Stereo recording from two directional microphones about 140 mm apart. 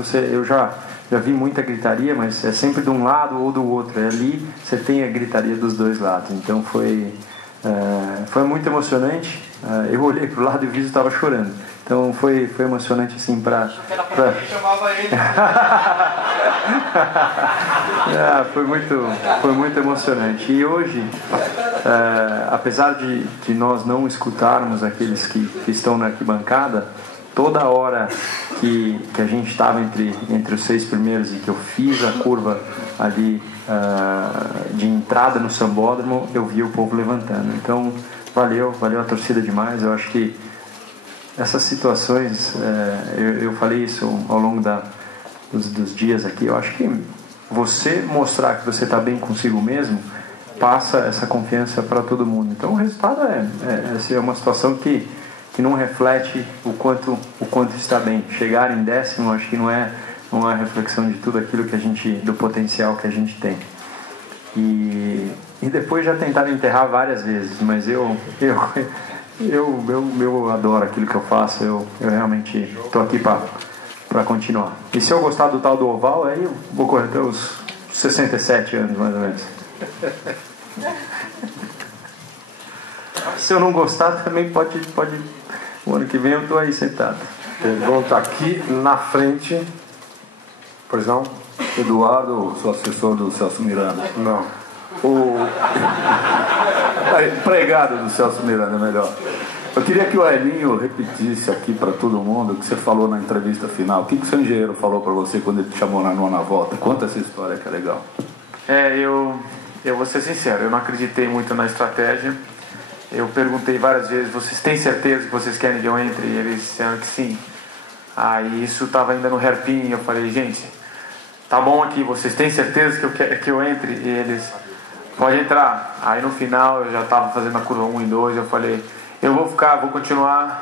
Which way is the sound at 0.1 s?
30° right (ahead or behind).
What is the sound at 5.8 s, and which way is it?
Speech, 40° right (ahead or behind).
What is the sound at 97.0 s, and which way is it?
Speech, 25° right (ahead or behind).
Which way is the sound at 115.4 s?
10° right (ahead or behind).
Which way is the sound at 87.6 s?
30° right (ahead or behind).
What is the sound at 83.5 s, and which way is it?
Speech, 25° right (ahead or behind).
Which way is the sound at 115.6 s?
25° right (ahead or behind).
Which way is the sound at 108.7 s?
15° right (ahead or behind).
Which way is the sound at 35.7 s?
35° right (ahead or behind).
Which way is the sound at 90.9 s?
30° right (ahead or behind).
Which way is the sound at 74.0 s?
30° right (ahead or behind).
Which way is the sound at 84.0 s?
35° right (ahead or behind).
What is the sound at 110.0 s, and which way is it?
Speech, 10° right (ahead or behind).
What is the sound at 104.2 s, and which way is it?
Speech, 15° right (ahead or behind).